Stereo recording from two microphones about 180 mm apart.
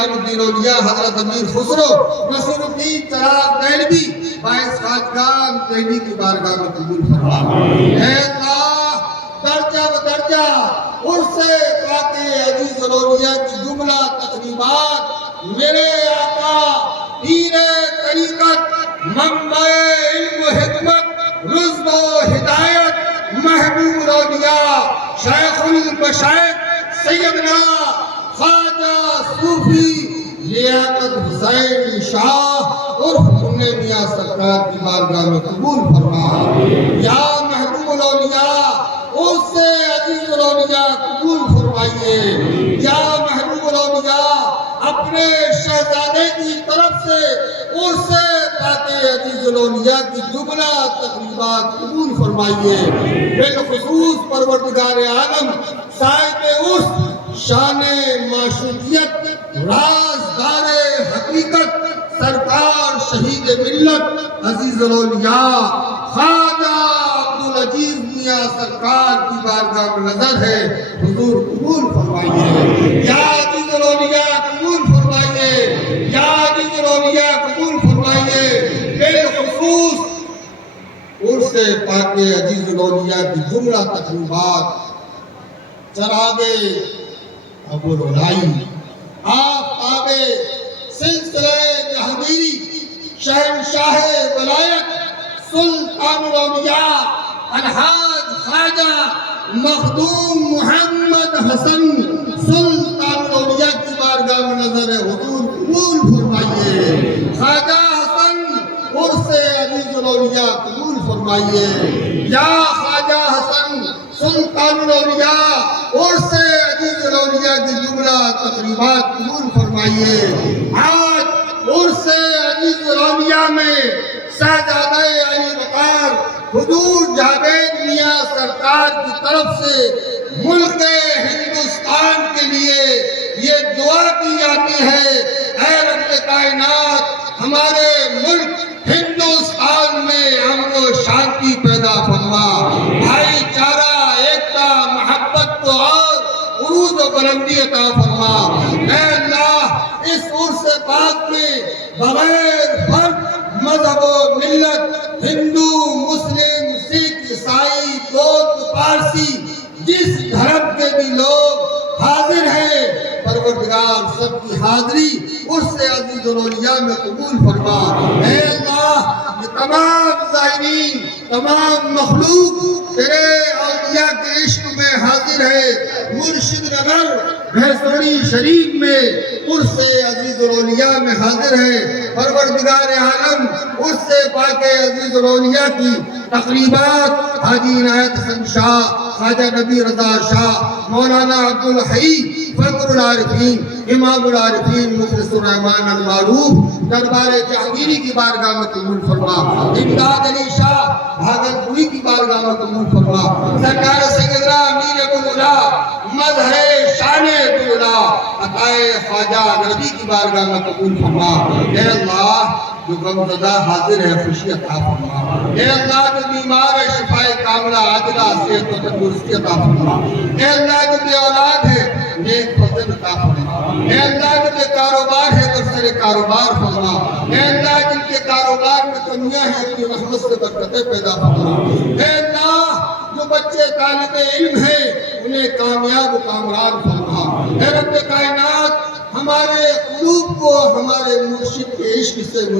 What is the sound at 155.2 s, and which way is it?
Music, 35° left (ahead or behind).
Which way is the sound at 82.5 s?
40° left (ahead or behind).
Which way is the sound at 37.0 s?
35° left (ahead or behind).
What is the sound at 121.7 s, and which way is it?
A man's voice, 35° right (ahead or behind).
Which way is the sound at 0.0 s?
35° left (ahead or behind).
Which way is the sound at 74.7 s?
45° left (ahead or behind).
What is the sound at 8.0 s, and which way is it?
Male singing, 65° left (ahead or behind).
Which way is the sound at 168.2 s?
55° left (ahead or behind).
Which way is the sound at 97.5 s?
70° left (ahead or behind).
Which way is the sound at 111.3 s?
35° left (ahead or behind).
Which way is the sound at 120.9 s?
50° right (ahead or behind).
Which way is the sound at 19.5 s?
65° left (ahead or behind).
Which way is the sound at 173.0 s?
65° right (ahead or behind).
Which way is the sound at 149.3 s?
40° left (ahead or behind).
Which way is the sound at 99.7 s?
55° left (ahead or behind).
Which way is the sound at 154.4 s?
35° left (ahead or behind).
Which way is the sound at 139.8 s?
80° left.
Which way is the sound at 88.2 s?
40° left (ahead or behind).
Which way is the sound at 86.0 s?
40° left (ahead or behind).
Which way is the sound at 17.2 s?
35° left (ahead or behind).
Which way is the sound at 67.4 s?
40° left (ahead or behind).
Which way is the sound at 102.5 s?
40° left (ahead or behind).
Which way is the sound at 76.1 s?
45° left (ahead or behind).